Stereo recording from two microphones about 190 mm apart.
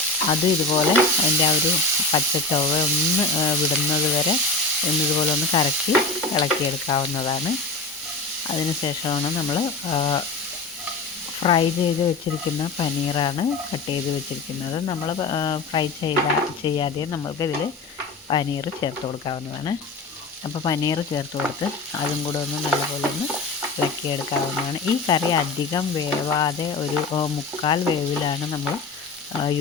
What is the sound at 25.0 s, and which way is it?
Stir, 20° left (ahead or behind).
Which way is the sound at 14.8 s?
25° left (ahead or behind).